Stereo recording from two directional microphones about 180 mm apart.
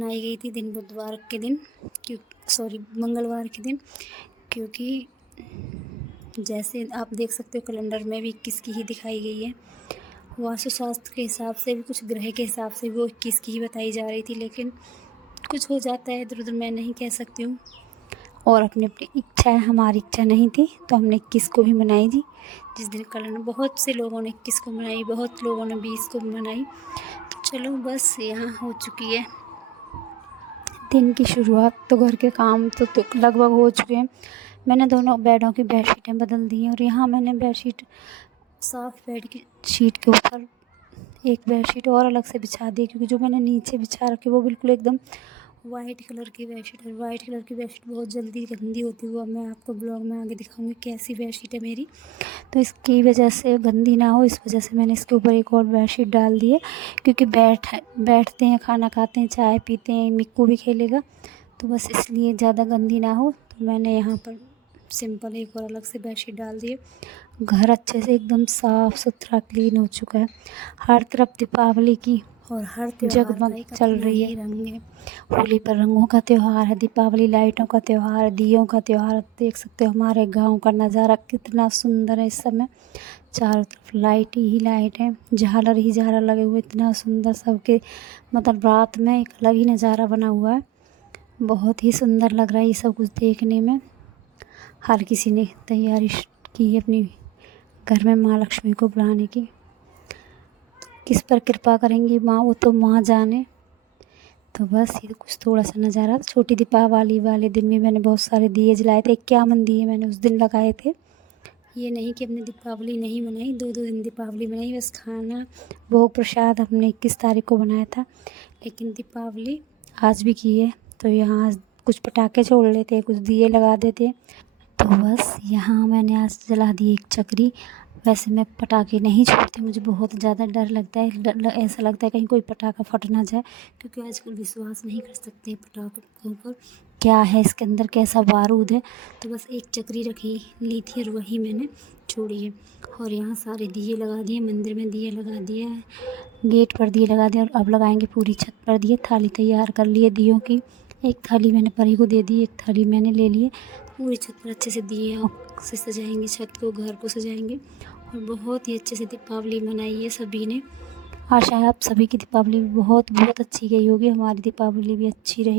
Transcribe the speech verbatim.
बनाई गई थी दिन बुधवार के दिन, क्यों सॉरी मंगलवार के दिन, क्योंकि जैसे आप देख सकते हो कैलेंडर में भी इक्कीस की ही दिखाई गई है। वास्तुशास्त्र के हिसाब से भी, कुछ ग्रह के हिसाब से वो इक्कीस की ही बताई जा रही थी, लेकिन कुछ हो जाता है इधर उधर, मैं नहीं कह सकती हूँ। और अपनी अपनी इच्छा है, हमारी इच्छा नहीं थी तो हमने इक्कीस को भी मनाई थी। जिस दिन कैलेंडर, बहुत से लोगों ने इक्कीस को मनाई, बहुत लोगों ने बीस को मनाई। तो चलो बस यहाँ हो चुकी है दिन की शुरुआत। तो घर के काम तो, तो लगभग हो चुके हैं। मैंने दोनों बेडों की बेडशीटें बदल दी हैं और यहाँ मैंने बेडशीट साफ़ बेड की शीट के ऊपर एक बेडशीट और अलग से बिछा दी, क्योंकि जो मैंने नीचे बिछा रखी वो बिल्कुल एकदम वाइट कलर की बेडशीट है। वाइट कलर की बेडशीट बहुत जल्दी गंदी होती है, वो मैं आपको ब्लॉग में आगे दिखाऊंगी कैसी बेडशीट है मेरी। तो इसकी वजह से गंदी ना हो, इस वजह से मैंने इसके ऊपर एक और बेडशीट डाल दी है, क्योंकि बैठ बैठते हैं, खाना खाते हैं, चाय पीते हैं, मिक्कू भी खेलेगा, तो बस इसलिए ज़्यादा गंदी ना हो तो मैंने यहाँ पर सिंपल एक और अलग से बेडशीट डाल दिए। घर अच्छे से एकदम साफ़ सुथरा क्लीन हो चुका है। हर तरफ दीपावली की और हर जगमग चल रही है रंग है। होली पर रंगों का त्यौहार है, दीपावली लाइटों का त्यौहार, दियों का त्यौहार। देख सकते हो हमारे गांव का नज़ारा कितना सुंदर है। इस समय चारों तरफ लाइट ही लाइट है, झालर ही झालर लगे हुए, इतना सुंदर सबके, मतलब रात में एक अलग ही नज़ारा बना हुआ है। बहुत ही सुंदर लग रहा है ये सब कुछ देखने में। हर किसी ने तैयारी की अपनी घर में माँ लक्ष्मी को बुलाने की। किस पर कृपा करेंगी माँ, वो तो माँ जाने। तो बस ये कुछ थोड़ा सा नज़ारा। छोटी दीपावली वाले दिन भी मैंने बहुत सारे दिए जलाए थे। इक्यावन दिए मैंने उस दिन लगाए थे। ये नहीं कि हमने दीपावली नहीं मनाई, दो दो दिन दीपावली मनाई। बस खाना भोग प्रसाद हमने इक्कीस तारीख को बनाया था, लेकिन दीपावली आज भी की है। तो यहाँ कुछ पटाखे छोड़ लेते हैं, कुछ दिए लगा देते हैं। तो बस यहाँ मैंने आज जला दी एक चक्री। वैसे मैं पटाखे नहीं छोड़ती, मुझे बहुत ज़्यादा डर लगता है। ऐसा लगता है कहीं कोई पटाखा फट ना जाए, क्योंकि आजकल विश्वास नहीं कर सकते पटाखों पर, क्या है इसके अंदर, कैसा बारूद है। तो बस एक चक्री रखी ली थी और वही मैंने छोड़ी है। और यहाँ सारे दिए लगा दिए, मंदिर में दिए लगा दिए, गेट पर दिए लगा दिए, और अब लगाएंगे पूरी छत पर दिए। थाली तैयार कर लिए दियों की। एक थाली मैंने परी को दे दी, एक थाली मैंने ले लिए। पूरी छत पर अच्छे से दिए से सजाएंगे, छत को, घर को सजाएंगे। और बहुत ही अच्छे से दीपावली मनाई है सभी ने। आशा है आप सभी की दीपावली बहुत बहुत अच्छी गई होगी। हमारी दीपावली भी अच्छी रही।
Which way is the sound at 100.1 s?
55° right (ahead or behind).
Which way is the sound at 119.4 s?
60° right (ahead or behind).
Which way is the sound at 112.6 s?
Centre (ahead or behind).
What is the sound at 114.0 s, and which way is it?
A woman's voice, centre (ahead or behind).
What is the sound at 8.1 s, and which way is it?
Speech, 15° right (ahead or behind).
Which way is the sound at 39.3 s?
65° right (ahead or behind).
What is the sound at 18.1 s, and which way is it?
A woman's voice, 65° right (ahead or behind).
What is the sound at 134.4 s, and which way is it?
Speech, centre (ahead or behind).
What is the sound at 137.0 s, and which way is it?
Speech, 65° right (ahead or behind).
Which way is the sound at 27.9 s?
60° right (ahead or behind).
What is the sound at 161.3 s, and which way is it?
A woman's voice, 60° right (ahead or behind).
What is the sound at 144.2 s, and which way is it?
A woman's voice, 60° right (ahead or behind).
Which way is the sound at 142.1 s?
65° right (ahead or behind).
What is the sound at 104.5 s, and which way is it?
A woman's voice, 55° right (ahead or behind).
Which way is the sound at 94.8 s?
55° right (ahead or behind).